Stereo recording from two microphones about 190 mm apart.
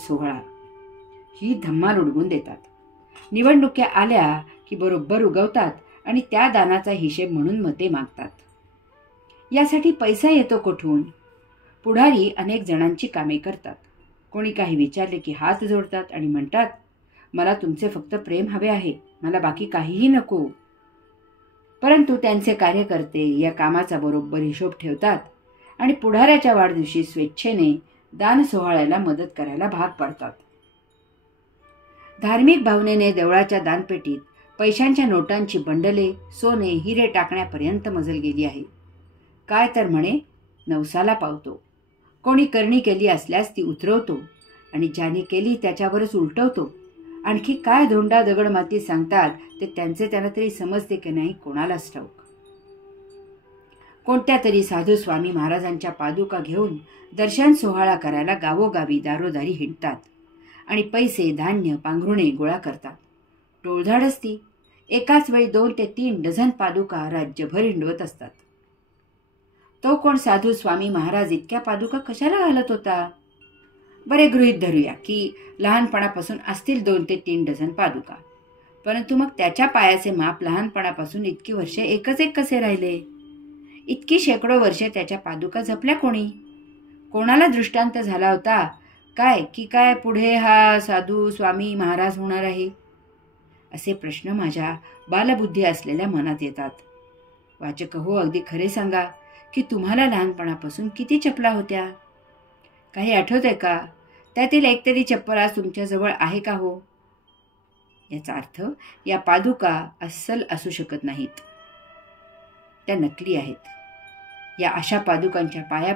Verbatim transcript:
सोहळा ही धम्माल उडवून देतात. निवडणुक्या आल्या की बरोबर उगवतात आणि त्या दानाचा हिशेब म्हणून मते मागतात. यासाठी पैसा येतो कुठून? पुढारी अनेक जणांची कामे करतात. कोणी काही विचारले की हात जोडतात आणि म्हणतात, मला तुमचे फक्त प्रेम हवे आहे, मला बाकी काहीही नको. परंतु त्यांचे कार्यकर्ते या कामाचा बरोबर हिशोब ठेवतात आणि पुढाऱ्याच्या वाढदिवशी स्वेच्छेने दान सोहळ्याला मदत करायला भाग पडतात. धार्मिक भावनेने देवळाच्या दानपेटीत पैशांच्या नोटांची बंडले, सोने, हिरे टाकण्यापर्यंत मजल गेली आहे. काय तर म्हणे, नवसाला पावतो. कोणी करणी केली असल्यास ती उतरवतो आणि ज्याने केली त्याच्यावरच उलटवतो. आणखी काय धोंडा दगड माती सांगतात ते त्यांचे त्यांना तरी समजते की नाही कोणालाच ठाऊक. कोणत्या तरी साधू स्वामी महाराजांच्या पादुका घेऊन दर्शन सोहळा करायला गावोगावी दारोदारी हिंडतात आणि पैसे, धान्य, पांघरुणे गोळा करतात. टोळधाड असती. एकाच वेळी दोन ते तीन डझन पादुका राज्यभर हिंडवत असतात. तो कोण साधू स्वामी महाराज इतक्या पादुका कशाला घालत होता? बरे गृहीत धरूया की लहानपणापासून असतील दोन ते तीन डझन पादुका. परंतु मग त्याच्या पायाचे माप लहानपणापासून इतकी वर्षे एकच एक कसे राहिले? इतकी शेकडो वर्षे त्याच्या पादुका जपल्या कोणी? कोणाला दृष्टांत झाला होता काय की काय पुढे हा साधू स्वामी महाराज होणार आहे? असे प्रश्न माझ्या बालबुद्धी असलेल्या मनात येतात. वाचक हो, अगदी खरे सांगा की तुम्हाला लहानपणापासून किती चपला होत्या? काही आठवतंय का? त्यातील एक तरी चप्पल आज तुमच्याजवळ आहे का हो? याचा अर्थ या पादुका अस्सल असू शकत नाहीत, त्या नकली आहेत. या अशा पादुकांच्या पाया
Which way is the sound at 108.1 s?
45° right (ahead or behind).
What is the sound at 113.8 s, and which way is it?
Music, 10° left (ahead or behind).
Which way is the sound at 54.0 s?
50° right (ahead or behind).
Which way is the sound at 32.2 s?
50° right (ahead or behind).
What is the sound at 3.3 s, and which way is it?
Speech, 50° right (ahead or behind).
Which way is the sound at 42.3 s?
50° right (ahead or behind).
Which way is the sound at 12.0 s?
55° right (ahead or behind).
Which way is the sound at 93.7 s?
45° right (ahead or behind).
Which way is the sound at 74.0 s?
50° right (ahead or behind).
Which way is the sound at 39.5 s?
50° right (ahead or behind).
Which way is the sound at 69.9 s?
50° right (ahead or behind).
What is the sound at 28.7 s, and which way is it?
A woman's voice, 55° right (ahead or behind).